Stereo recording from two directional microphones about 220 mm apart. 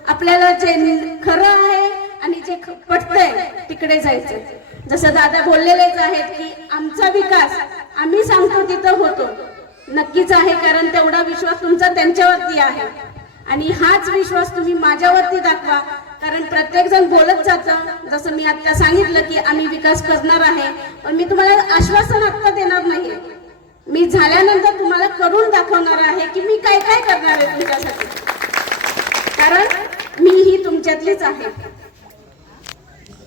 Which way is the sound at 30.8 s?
50° left (ahead or behind).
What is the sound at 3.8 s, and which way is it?
A woman's voice, 50° left (ahead or behind).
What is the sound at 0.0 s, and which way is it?
Singing, 45° left (ahead or behind).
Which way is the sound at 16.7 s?
50° left (ahead or behind).